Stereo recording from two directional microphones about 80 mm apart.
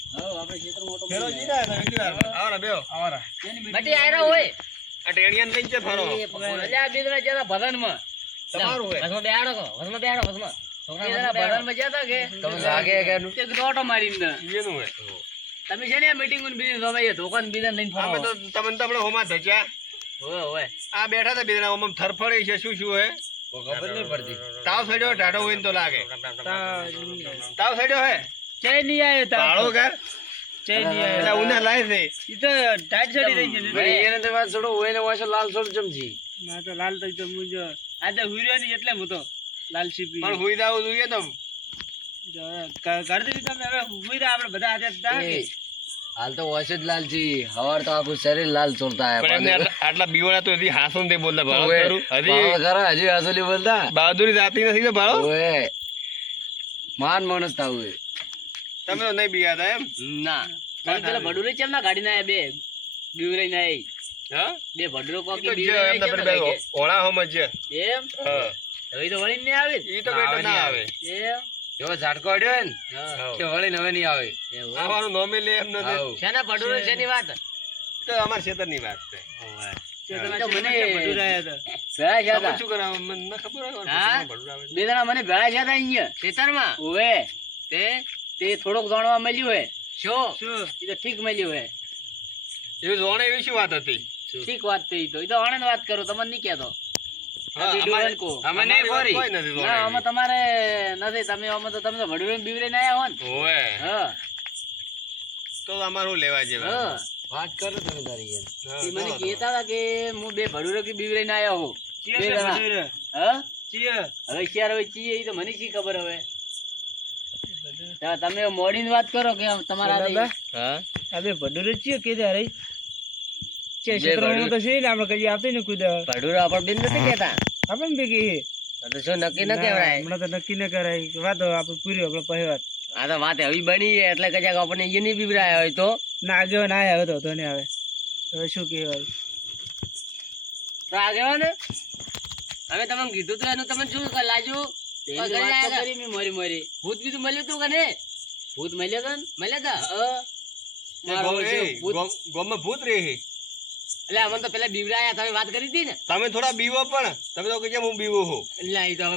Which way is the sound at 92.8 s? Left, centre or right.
Right.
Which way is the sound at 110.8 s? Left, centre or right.
Right.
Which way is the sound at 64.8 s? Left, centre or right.
Centre.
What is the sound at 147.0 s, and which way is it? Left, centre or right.
A man's voice, right.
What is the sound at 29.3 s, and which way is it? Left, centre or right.
Speech, centre.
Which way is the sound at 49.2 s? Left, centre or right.
Right.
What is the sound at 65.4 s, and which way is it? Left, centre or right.
A man's voice, centre.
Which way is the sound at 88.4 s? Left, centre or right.
Centre.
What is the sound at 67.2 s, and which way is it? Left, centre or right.
A man's voice, right.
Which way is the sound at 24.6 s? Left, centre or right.
Right.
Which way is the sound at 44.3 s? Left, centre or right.
Right.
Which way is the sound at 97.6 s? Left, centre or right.
Left.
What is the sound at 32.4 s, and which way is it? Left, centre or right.
Speech, right.